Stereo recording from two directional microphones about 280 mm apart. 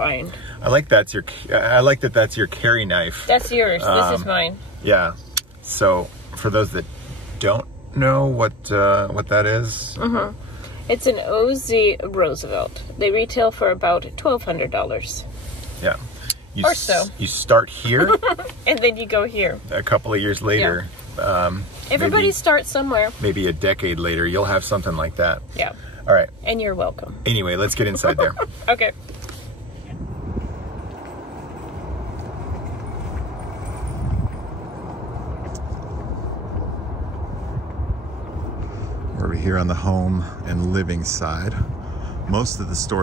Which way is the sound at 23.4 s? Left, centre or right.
Centre.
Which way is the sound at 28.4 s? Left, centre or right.
Centre.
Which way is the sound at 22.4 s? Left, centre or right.
Centre.